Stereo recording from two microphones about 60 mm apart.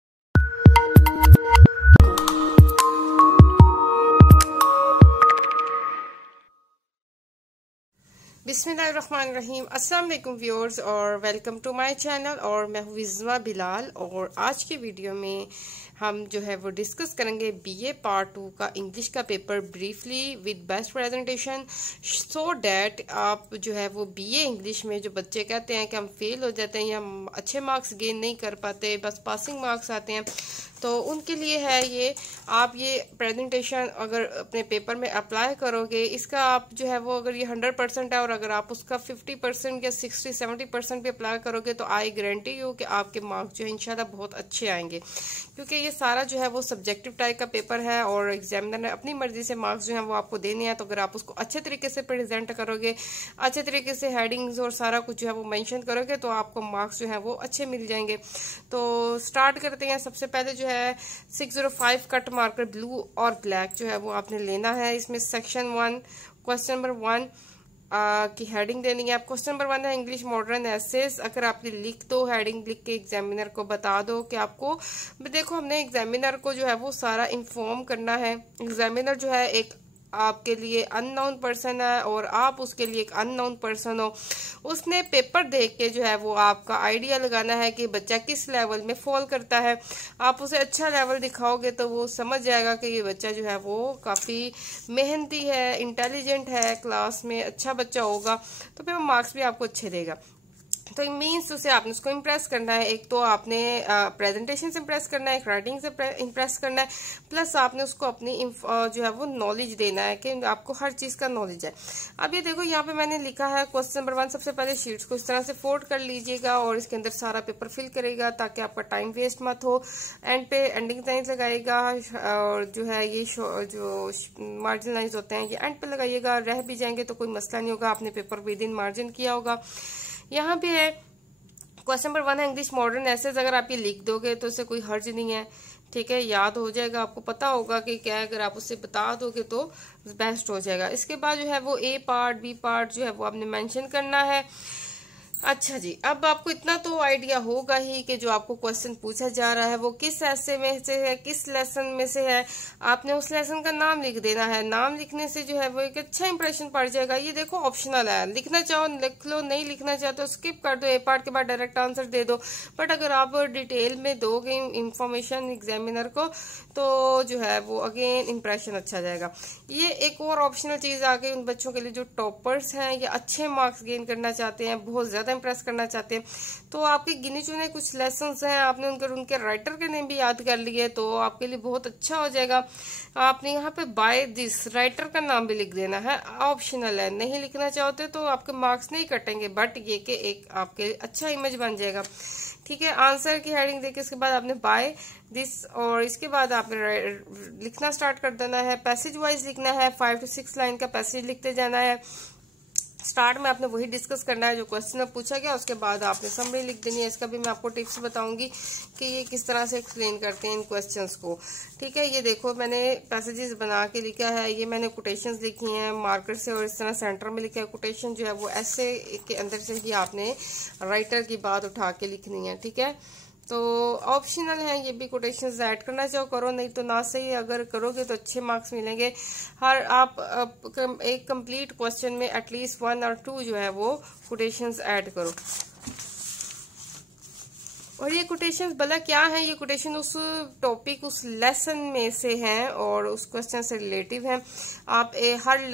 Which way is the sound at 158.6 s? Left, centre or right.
Centre.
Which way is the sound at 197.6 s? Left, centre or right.
Right.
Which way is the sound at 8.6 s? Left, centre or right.
Right.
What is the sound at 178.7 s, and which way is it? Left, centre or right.
A woman's voice, right.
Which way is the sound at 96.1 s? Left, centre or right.
Right.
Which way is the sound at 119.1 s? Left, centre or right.
Right.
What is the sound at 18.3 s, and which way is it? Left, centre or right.
Speech, centre.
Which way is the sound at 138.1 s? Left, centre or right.
Centre.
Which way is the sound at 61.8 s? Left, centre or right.
Centre.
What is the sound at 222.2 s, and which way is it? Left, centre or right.
Speech, right.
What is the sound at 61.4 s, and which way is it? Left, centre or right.
A woman's voice, right.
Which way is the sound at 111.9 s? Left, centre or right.
Right.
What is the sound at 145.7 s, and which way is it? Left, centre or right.
A woman's voice, centre.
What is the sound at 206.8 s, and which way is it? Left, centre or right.
Speech, right.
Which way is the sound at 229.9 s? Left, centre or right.
Right.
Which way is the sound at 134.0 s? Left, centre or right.
Right.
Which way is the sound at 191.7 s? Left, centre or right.
Right.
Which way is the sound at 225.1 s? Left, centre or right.
Right.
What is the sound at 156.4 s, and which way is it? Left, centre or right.
Speech, right.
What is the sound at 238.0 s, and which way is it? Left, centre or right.
Speech, right.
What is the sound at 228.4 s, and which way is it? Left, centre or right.
Speech, right.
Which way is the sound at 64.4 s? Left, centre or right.
Right.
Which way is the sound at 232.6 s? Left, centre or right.
Right.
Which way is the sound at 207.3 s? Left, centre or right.
Right.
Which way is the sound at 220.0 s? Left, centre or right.
Right.